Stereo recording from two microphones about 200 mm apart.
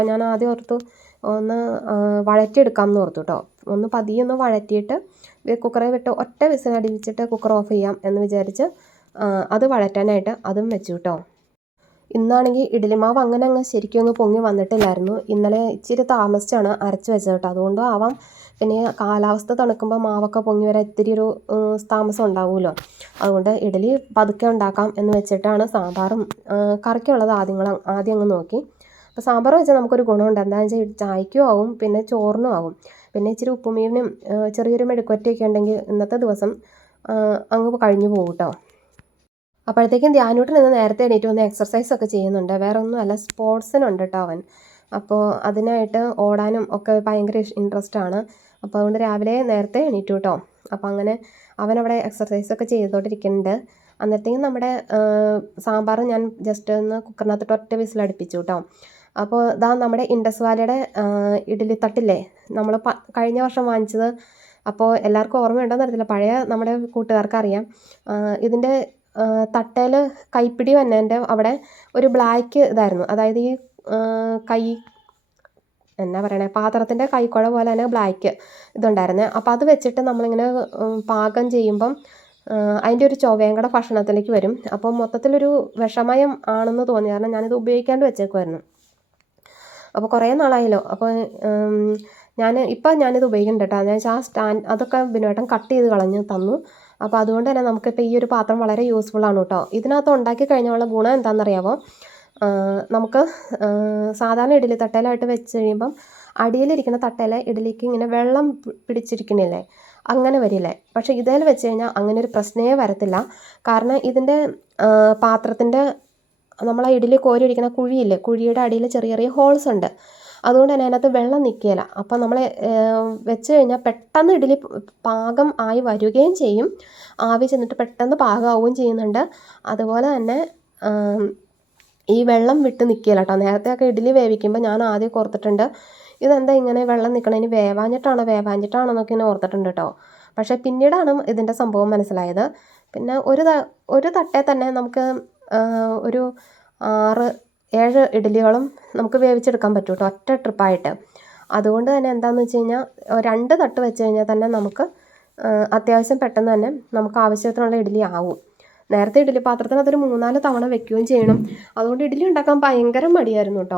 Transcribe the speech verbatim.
ഞാൻ ആദ്യം ഓർത്തു ഒന്ന് വഴറ്റിയെടുക്കാം എന്ന് ഓർത്തു കേട്ടോ. ഒന്ന് പതിയെ ഒന്ന് വഴറ്റിയിട്ട് കുക്കറെ വിട്ട് ഒറ്റ വിസിലടിപ്പിച്ചിട്ട് കുക്കർ ഓഫ് ചെയ്യാം എന്ന് വിചാരിച്ച് അത് വഴറ്റാനായിട്ട് അതും വെച്ചു കേട്ടോ. ഇന്നാണെങ്കിൽ ഇഡ്ഡലിമാവ് അങ്ങനെ അങ്ങ് ശരിക്കും അങ്ങ് പൊങ്ങി വന്നിട്ടില്ലായിരുന്നു. ഇന്നലെ ഇച്ചിരി താമസിച്ചാണ് അരച്ച് വെച്ചത് കേട്ടോ. അതുകൊണ്ടും ആവാം. പിന്നെ കാലാവസ്ഥ തണുക്കുമ്പോൾ മാവൊക്കെ പൊങ്ങി വരാൻ ഇത്തിരി ഒരു താമസം ഉണ്ടാവുമല്ലോ. അതുകൊണ്ട് ഇഡ്ഡലി പതുക്കെ ഉണ്ടാക്കാം എന്ന് വെച്ചിട്ടാണ് സാമ്പാറും കറിക്കുള്ളത് ആദ്യങ്ങൾ ആദ്യം അങ്ങ് നോക്കി. അപ്പോൾ സാമ്പാർ വെച്ചാൽ നമുക്കൊരു ഗുണമുണ്ട്. എന്താണെന്ന് വെച്ചാൽ ചായക്കും ആവും പിന്നെ ചോറിനും ആവും. പിന്നെ ഇച്ചിരി ഉപ്പുമീനും ചെറിയൊരു മെഴുക്കുവരട്ടിയൊക്കെ ഉണ്ടെങ്കിൽ ഇന്നത്തെ ദിവസം അങ്ങ് കഴിഞ്ഞു പോകും കേട്ടോ. അപ്പോഴത്തേക്കും ധ്യാനൂട്ടൻ ഇന്ന് നേരത്തെ എണീറ്റ് വന്ന് എക്സർസൈസൊക്കെ ചെയ്യുന്നുണ്ട്. വേറെ ഒന്നുമല്ല, സ്പോർട്സിനുണ്ട് കേട്ടോ അവൻ. അപ്പോൾ അതിനായിട്ട് ഓടാനും ഒക്കെ ഭയങ്കര ഇൻട്രസ്റ്റാണ്. അപ്പോൾ അതുകൊണ്ട് രാവിലെ നേരത്തെ എണീറ്റു കേട്ടോ. അപ്പോൾ അങ്ങനെ അവനവിടെ എക്സർസൈസൊക്കെ ചെയ്തുകൊണ്ടിരിക്കുന്നുണ്ട്. അന്നത്തേക്കും നമ്മുടെ സാമ്പാർ ഞാൻ ജസ്റ്റ് ഒന്ന് കുക്കറിനകത്തിട്ട് ഒറ്റ വിസിലടുപ്പിച്ചു കേട്ടോ. അപ്പോൾ ഇതാ നമ്മുടെ ഇൻഡസ് വാലിയുടെ ഇഡ്ഡലി തട്ടില്ലേ നമ്മൾ കഴിഞ്ഞ വർഷം വാങ്ങിച്ചത്. അപ്പോൾ എല്ലാവർക്കും ഓർമ്മയുണ്ടോയെന്ന് അറിയത്തില്ല, പഴയ നമ്മുടെ കൂട്ടുകാർക്ക് അറിയാം. ഇതിൻ്റെ തട്ടയിൽ കൈപ്പിടി വന്നതിൻ്റെ അവിടെ ഒരു ബ്ലാക്ക് ഇതായിരുന്നു. അതായത് ഈ കൈ എന്നാ പറയണേ പാത്രത്തിൻ്റെ കൈക്കുഴ പോലെ തന്നെ ബ്ലാക്ക് ഇതുണ്ടായിരുന്നേ. അപ്പോൾ അത് വെച്ചിട്ട് നമ്മളിങ്ങനെ പാകം ചെയ്യുമ്പം അതിൻ്റെ ഒരു ചൊവയും കൂടെ ഭക്ഷണത്തിലേക്ക് വരും. അപ്പോൾ മൊത്തത്തിലൊരു വിഷമയം ആണെന്ന് തോന്നി. കാരണം ഞാനിത് ഉപയോഗിക്കാണ്ട് വെച്ചേക്കുമായിരുന്നു. അപ്പോൾ കുറേ നാളായല്ലോ. അപ്പോൾ ഞാൻ ഇപ്പം ഞാനിത് ഉപയോഗിക്കുന്നുണ്ട് കേട്ടോ. എന്ന് വെച്ചാൽ ആ സ്റ്റാൻഡ് അതൊക്കെ ബിനുവേട്ടൻ കട്ട് ചെയ്ത് കളഞ്ഞ് തന്നു. അപ്പോൾ അതുകൊണ്ട് തന്നെ നമുക്കിപ്പോൾ ഈ ഒരു പാത്രം വളരെ യൂസ്ഫുള്ളാണ് കേട്ടോ. ഇതിനകത്ത് ഉണ്ടാക്കി കഴിഞ്ഞുള്ള ഗുണം എന്താണെന്നറിയാമോ? നമുക്ക് സാധാരണ ഇഡ്ഡലി തട്ടയിലായിട്ട് വെച്ച് കഴിയുമ്പം അടിയിലിരിക്കുന്ന തട്ടയിൽ ഇഡ്ഡലിക്ക് ഇങ്ങനെ വെള്ളം പിടിച്ചിരിക്കണില്ലേ, അങ്ങനെ വരില്ലേ. പക്ഷേ ഇതിൽ വെച്ച് കഴിഞ്ഞാൽ അങ്ങനെ ഒരു പ്രശ്നമേ വരത്തില്ല. കാരണം ഇതിൻ്റെ പാത്രത്തിൻ്റെ നമ്മൾ ആ ഇഡ്ഡലി കോരി ഒഴിക്കുന്ന കുഴിയില്ലേ, കുഴിയുടെ അടിയിൽ ചെറിയ ചെറിയ ഹോൾസ് ഉണ്ട്. അതുകൊണ്ട് തന്നെ അതിനകത്ത് വെള്ളം നിൽക്കുകയില്ല. അപ്പം നമ്മൾ വെച്ച് കഴിഞ്ഞാൽ പെട്ടെന്ന് ഇഡ്ഡലി പാകം ആയി വരികയും ചെയ്യും. ആവി ചെന്നിട്ട് പെട്ടെന്ന് പാകമാവുകയും ചെയ്യുന്നുണ്ട്. അതുപോലെ തന്നെ ഈ വെള്ളം വിട്ട് നിൽക്കുകയില്ല കേട്ടോ. നേരത്തെയൊക്കെ ഇഡ്ഡലി വേവിക്കുമ്പോൾ ഞാൻ ആദ്യം ഓർത്തിട്ടുണ്ട് ഇതെന്താ ഇങ്ങനെ വെള്ളം നിൽക്കണതിന് വേവാഞ്ഞിട്ടാണോ വേവാഞ്ഞിട്ടാണോ എന്നൊക്കെ ഇങ്ങനെ ഓർത്തിട്ടുണ്ട് കേട്ടോ. പക്ഷേ പിന്നീടാണ് ഇതിൻ്റെ സംഭവം മനസ്സിലായത്. പിന്നെ ഒരു ഒരു തട്ടേ തന്നെ നമുക്ക് ഒരു ആറ് ഏഴ് ഇഡ്ഡലികളും നമുക്ക് വേവിച്ചെടുക്കാൻ പറ്റും കേട്ടോ, ഒറ്റ ട്രിപ്പായിട്ട്. അതുകൊണ്ട് തന്നെ എന്താണെന്ന് വെച്ച് കഴിഞ്ഞാൽ രണ്ട് തട്ട് വെച്ച് കഴിഞ്ഞാൽ തന്നെ നമുക്ക് അത്യാവശ്യം പെട്ടെന്ന് തന്നെ നമുക്ക് ആവശ്യത്തിനുള്ള ഇഡ്ഡലി ആവും. നേരത്തെ ഇഡ്ഡലി പാത്രത്തിന് അതൊരു മൂന്നാല് തവണ വെക്കുകയും ചെയ്യണം. അതുകൊണ്ട് ഇഡ്ഡലി ഉണ്ടാക്കാൻ ഭയങ്കര മടിയായിരുന്നു കേട്ടോ.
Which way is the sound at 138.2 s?
15° left (ahead or behind).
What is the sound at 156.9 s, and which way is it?
Speech, 10° left (ahead or behind).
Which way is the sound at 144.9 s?
15° left (ahead or behind).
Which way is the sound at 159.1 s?
5° right (ahead or behind).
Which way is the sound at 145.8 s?
5° right (ahead or behind).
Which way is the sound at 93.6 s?
5° right (ahead or behind).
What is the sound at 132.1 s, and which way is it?
A woman's voice, centre (ahead or behind).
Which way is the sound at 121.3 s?
15° left (ahead or behind).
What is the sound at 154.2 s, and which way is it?
Speech, 10° left (ahead or behind).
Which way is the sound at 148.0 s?
5° right (ahead or behind).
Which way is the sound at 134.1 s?
Centre (ahead or behind).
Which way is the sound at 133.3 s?
15° left (ahead or behind).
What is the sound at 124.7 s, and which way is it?
Speech, 15° left (ahead or behind).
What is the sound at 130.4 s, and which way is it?
A woman's voice, centre (ahead or behind).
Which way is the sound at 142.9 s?
5° right (ahead or behind).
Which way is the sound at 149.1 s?
15° left (ahead or behind).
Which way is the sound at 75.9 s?
5° right (ahead or behind).